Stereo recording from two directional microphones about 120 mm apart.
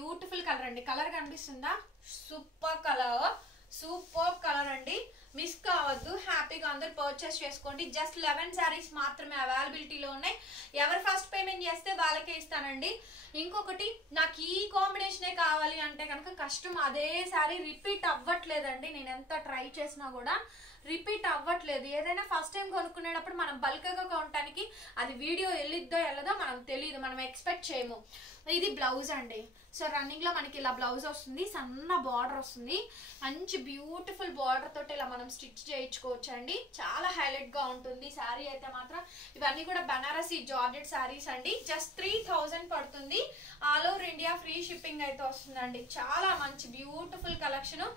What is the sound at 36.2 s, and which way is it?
A woman's voice, centre (ahead or behind).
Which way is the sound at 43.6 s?
15° right (ahead or behind).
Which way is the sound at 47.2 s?
15° right (ahead or behind).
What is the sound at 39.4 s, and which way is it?
A woman's voice, centre (ahead or behind).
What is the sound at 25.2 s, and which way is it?
A woman's voice, 5° left (ahead or behind).